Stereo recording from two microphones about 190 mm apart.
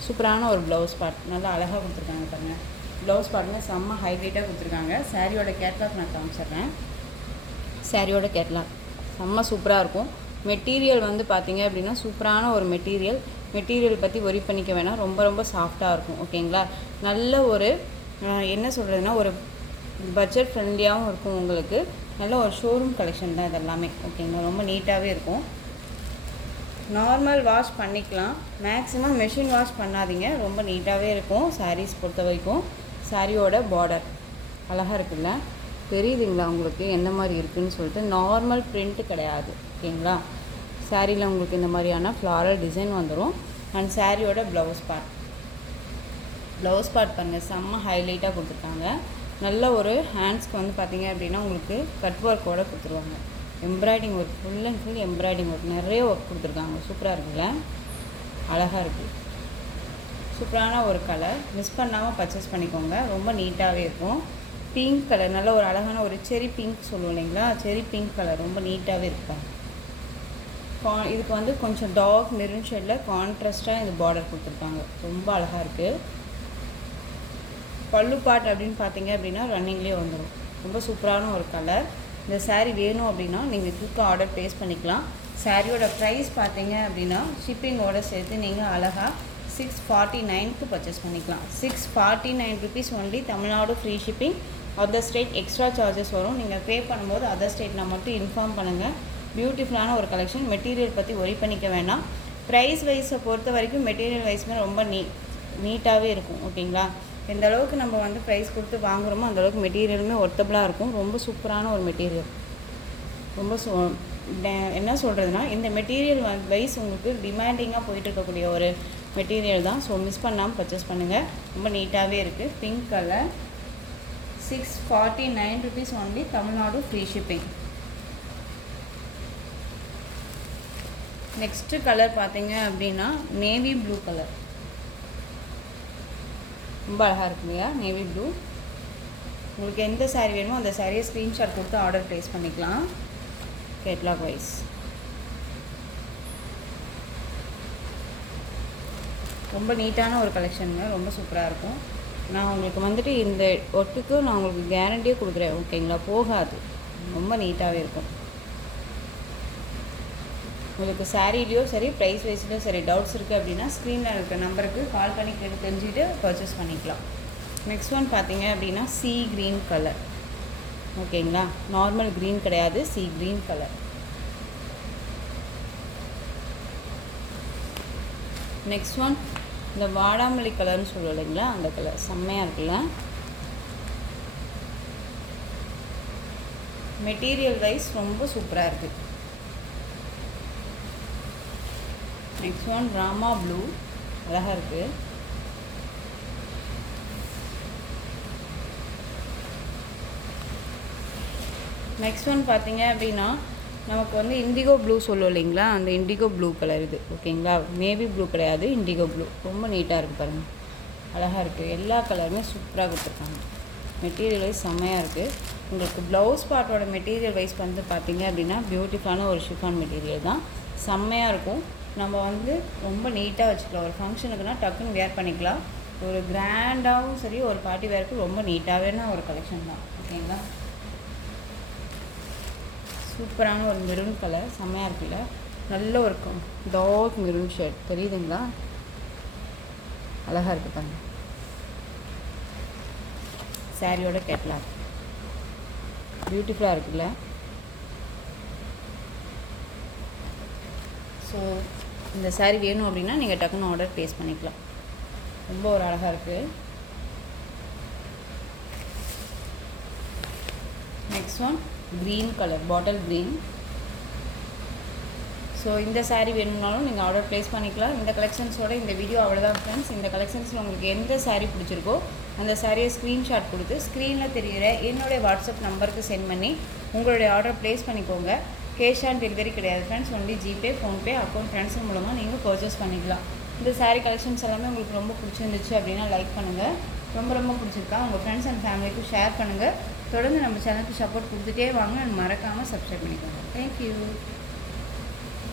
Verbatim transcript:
சூப்பரான ஒரு blouse part, நல்லா அழகாக கொடுத்துருக்காங்க பாருங்கள். ப்ளவுஸ் பாருங்கள் செம்ம ஹைலைட்டாக கொடுத்துருக்காங்க. சாரியோட கேட்லாக் நான் காமிச்சிட்றேன். சாரியோட கேட்லாக் செம்ம சூப்பராக இருக்கும். மெட்டீரியல் வந்து பார்த்திங்க அப்படின்னா சூப்பரான ஒரு மெட்டீரியல். மெட்டீரியல் பற்றி ஒரி பண்ணிக்க வேணாம், ரொம்ப ரொம்ப சாஃப்டாக இருக்கும். ஓகேங்களா, நல்ல ஒரு என்ன சொல்கிறதுனா ஒரு பட்ஜெட் ஃப்ரெண்ட்லியாகவும் இருக்கும். உங்களுக்கு நல்ல ஒரு ஷோரூம் கலெக்ஷன் தான் இதெல்லாமே. ஓகேங்களா, ரொம்ப நீட்டாகவே இருக்கும். நார்மல் வாஷ் பண்ணிக்கலாம், மேக்ஸிமம் மெஷின் வாஷ் பண்ணாதீங்க, ரொம்ப நீட்டாகவே இருக்கும். சாரீஸ் பொறுத்த வரைக்கும் சாரியோட பார்டர் அழகாக இருக்குல்ல, தெரியுதுங்களா உங்களுக்கு எந்த மாதிரி இருக்குதுன்னு சொல்லிட்டு. நார்மல் பிரிண்ட்டு கிடையாது. ஓகேங்களா, சாரியில் உங்களுக்கு இந்த மாதிரியான ஃப்ளாரல் டிசைன் வந்துடும். அண்ட் சாரியோட ப்ளவுஸ் பார்ட், ப்ளவுஸ் பார்ட் பாருங்கள் செம்ம ஹைலைட்டாக கொடுத்துருக்காங்க. நல்ல ஒரு ஹேண்ட்ஸ்க்கு வந்து பார்த்திங்க அப்படின்னா உங்களுக்கு கட் ஒர்க்கோடு கொடுத்துருவாங்க. Embroidering work, full and full embroidering work, நிறைய ஒர்க் கொடுத்துருக்காங்க. சூப்பராக இருக்குல்ல, அழகாக இருக்குது. சூப்பரான ஒரு கலர், மிஸ் பண்ணாமல் பர்ச்சேஸ் பண்ணிக்கோங்க, ரொம்ப நீட்டாகவே இருக்கும். பிங்க் கலர், நல்ல ஒரு அழகான ஒரு செரி பிங்க் சொல்லுவோம் இல்லைங்களா, செரி பிங்க் கலர் ரொம்ப நீட்டாகவே இருக்கும். கா இதுக்கு வந்து கொஞ்சம் டார்க் மெரூன் ஷேடில் கான்ட்ராஸ்ட்டாக இந்த பார்டர் கொடுத்துருக்காங்க, ரொம்ப அழகாக இருக்குது. பல்லு பாட் அப்படின்னு பார்த்தீங்க அப்படின்னா ரன்னிங்லேயே வந்துடும். ரொம்ப சூப்பரான ஒரு கலர். இந்த சாரீ வேணும் அப்படின்னா நீங்கள் குயிக்காக ஆர்டர் ப்ளேஸ் பண்ணிக்கலாம். சாரியோட ப்ரைஸ் பார்த்தீங்க அப்படின்னா ஷிப்பிங்கோடு சேர்த்து நீங்கள் அழகாக சிக்ஸ் ஃபார்ட்டி நைனுக்கு பர்ச்சேஸ் பண்ணிக்கலாம். Six forty nine rupees only. Tamil Nadu free shipping. Other state extra charges வரும். நீங்கள் பே பண்ணும்போது அதர் ஸ்டேட்னா மட்டும் இன்ஃபார்ம் பண்ணுங்கள். பியூட்டிஃபுல்லான ஒரு கலெக்ஷன். மெட்டீரியல் பற்றி ஒரி பண்ணிக்க வேண்டாம். ப்ரைஸ் வைஸை பொறுத்த வரைக்கும் மெட்டீரியல் வைஸுமே ரொம்ப நீ நீட்டாகவே இருக்கும். ஓகேங்களா, எந்த அளவுக்கு நம்ம வந்து ப்ரைஸ் கொடுத்து வாங்குகிறோமோ அந்தளவுக்கு மெட்டீரியலுமே ஒர்த்தபுளாக இருக்கும். ரொம்ப சூப்பரான ஒரு மெட்டீரியல். ரொம்ப சூ என்ன சொல்கிறதுனா இந்த மெட்டீரியல் வைஸ் உங்களுக்கு டிமாண்டிங்காக போயிட்டு இருக்கக்கூடிய ஒரு மெட்டீரியல் தான். ஸோ மிஸ் பண்ணாமல் பர்ச்சேஸ் பண்ணுங்கள். ரொம்ப நீட்டாகவே இருக்குது. Pink colour. Six forty nine rupees only. Tamil Nadu free shipping. Next colour பார்த்தீங்க அப்படின்னா நேவி ப்ளூ கலர், ரொம்ப அழகாக இருக்கு இல்லையா, நேவி ப்ளூ. உங்களுக்கு எந்த சாரீ வேணுமோ அந்த சாரியை ஸ்க்ரீன்ஷாட் கொடுத்து ஆர்டர் ப்ளேஸ் பண்ணிக்கலாம். கேட்லாக் வைஸ் ரொம்ப நீட்டான ஒரு கலெக்ஷனுங்க, ரொம்ப சூப்பராக இருக்கும். நான் உங்களுக்கு வந்துட்டு இந்த ஒர்க்குக்கு நான் உங்களுக்கு கேரண்டியே கொடுக்குறேன். ஓகேங்களா, போகாது, ரொம்ப நீட்டாகவே இருக்கும். உங்களுக்கு சாரீலையோ சரி ப்ரைஸ் வைஸ்லையோ சரி டவுட்ஸ் இருக்குது அப்படின்னா ஸ்க்ரீனில் இருக்கிற நம்பருக்கு கால் பண்ணி கேட்டு தெரிஞ்சுக்கிட்டு பர்ச்சேஸ் பண்ணிக்கலாம். நெக்ஸ்ட் ஒன் பார்த்தீங்க அப்படின்னா சீ க்ரீன் கலர். ஓகேங்களா, நார்மல் க்ரீன் கிடையாது, சீ க்ரீன் கலர். நெக்ஸ்ட் ஒன் இந்த வாடாமல்லி கலர்னு சொல்லுவோம் இல்லைங்களா, அந்த கலர் செம்மையாக இருக்குல்ல. மெட்டீரியல் வைஸ் ரொம்ப சூப்பராக இருக்குது. நெக்ஸ்ட் ஒன் ராமா ப்ளூ, அழகாக இருக்குது. நெக்ஸ்ட் ஒன் பார்த்தீங்க அப்படின்னா நமக்கு வந்து இண்டிகோ ப்ளூ சொல்லுவோம் இல்லைங்களா, அந்த இண்டிகோ ப்ளூ கலர் இது. ஓகேங்களா, நேவி ப்ளூ கிடையாது, இண்டிகோ ப்ளூ. ரொம்ப நீட்டாக இருக்குது பாருங்கள், அழகாக இருக்குது. எல்லா கலருமே சூப்பராக கொடுத்துருக்காங்க. மெட்டீரியல் வைஸ் செம்மையாக இருக்குது. உங்களுக்கு ப்ளவுஸ் பார்ட்டோட மெட்டீரியல் வைஸ் வந்து பார்த்தீங்க அப்படின்னா பியூட்டிஃபுல்லான ஒரு ஷிஃபான் மெட்டீரியல் தான், செம்மையாக இருக்கும். நம்ம வந்து ரொம்ப நீட்டாக வச்சுக்கலாம். ஒரு ஃபங்க்ஷனுக்குனா டக்குன்னு வேர் பண்ணிக்கலாம். ஒரு கிராண்டாகவும் சரி ஒரு பார்ட்டி வேருக்கு ரொம்ப நீட்டாகவேனா ஒரு கலெக்ஷன் தான். ஓகேங்களா, சூப்பரான ஒரு மெரூன் கலர், செம்மையாக இருக்குல்ல. நல்ல ஒரு டார்க் மெரூன் ஷேட் தெரியுதுங்களா, அழகாக இருக்குது பாருங்க. சாரியோட கேட்லாக் பியூட்டிஃபுல்லாக இருக்குல்ல. ஸோ இந்த சாரீ வேணும் அப்படின்னா நீங்கள் டக்குன்னு ஆர்டர் ப்ளேஸ் பண்ணிக்கலாம். ரொம்ப ஒரு அழகாக இருக்குது. Next one green colour, bottle green. So இந்த சாரீ வேணும்னாலும் நீங்கள் ஆர்டர் ப்ளேஸ் பண்ணிக்கலாம். இந்த கலெக்ஷன்ஸோட இந்த வீடியோ அவ்வளோதான் ஃப்ரெண்ட்ஸ். இந்த கலெக்ஷன்ஸில் உங்களுக்கு எந்த சாரீ பிடிச்சிருக்கோ அந்த சாரியை ஸ்க்ரீன்ஷாட் கொடுத்து ஸ்க்ரீனில் தெரிகிற என்னுடைய வாட்ஸ்அப் நம்பருக்கு சென்ட் பண்ணி உங்களுடைய ஆர்டர் ப்ளேஸ் பண்ணிக்கோங்க. கேஷ் ஆன் டெலிவரி கிடையாது friends, only GPay, PhonePe, account transfer மூலமாக நீங்கள் பர்ச்சேஸ் பண்ணிக்கலாம். இந்த சாரீ கலெக்ஷன்ஸ் எல்லாமே உங்களுக்கு ரொம்ப பிடிச்சிருந்துச்சு அப்படின்னா லைக் பண்ணுங்கள். ரொம்ப ரொம்ப பிடிச்சிருக்கா உங்கள் ஃப்ரெண்ட்ஸ் அண்ட் ஃபேமிலிக்கும் ஷேர் பண்ணுங்கள். தொடர்ந்து நம்ம சேனலுக்கு சப்போர்ட் கொடுத்துட்டே வாங்க. மறக்காமல் சப்ஸ்கிரைப் பண்ணிக்கோங்க. தேங்க்யூ.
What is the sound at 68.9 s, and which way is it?
A woman's voice, 35° left (ahead or behind).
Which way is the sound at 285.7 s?
30° left (ahead or behind).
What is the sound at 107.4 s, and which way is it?
A woman's voice, 45° left (ahead or behind).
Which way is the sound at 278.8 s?
40° left (ahead or behind).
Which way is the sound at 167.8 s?
40° left (ahead or behind).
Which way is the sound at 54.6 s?
30° left (ahead or behind).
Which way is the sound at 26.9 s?
50° left (ahead or behind).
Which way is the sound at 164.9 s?
50° left (ahead or behind).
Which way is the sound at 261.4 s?
40° left (ahead or behind).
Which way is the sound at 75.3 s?
30° left (ahead or behind).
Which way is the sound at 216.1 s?
40° left (ahead or behind).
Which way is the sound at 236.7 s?
35° left (ahead or behind).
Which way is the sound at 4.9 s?
50° left (ahead or behind).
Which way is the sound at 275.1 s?
50° left (ahead or behind).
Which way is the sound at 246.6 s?
30° left (ahead or behind).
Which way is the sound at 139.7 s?
35° left (ahead or behind).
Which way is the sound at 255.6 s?
35° left (ahead or behind).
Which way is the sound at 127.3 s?
50° left (ahead or behind).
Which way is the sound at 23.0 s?
35° left (ahead or behind).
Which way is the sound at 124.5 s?
50° left (ahead or behind).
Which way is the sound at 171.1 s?
30° left (ahead or behind).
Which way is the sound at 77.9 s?
45° left (ahead or behind).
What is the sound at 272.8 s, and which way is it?
A woman's voice, 35° left (ahead or behind).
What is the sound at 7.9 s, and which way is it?
Speech, 30° left (ahead or behind).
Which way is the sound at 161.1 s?
30° left (ahead or behind).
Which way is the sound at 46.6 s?
40° left (ahead or behind).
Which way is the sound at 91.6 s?
50° left (ahead or behind).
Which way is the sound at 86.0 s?
60° left (ahead or behind).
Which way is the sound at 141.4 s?
55° left (ahead or behind).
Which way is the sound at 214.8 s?
30° left (ahead or behind).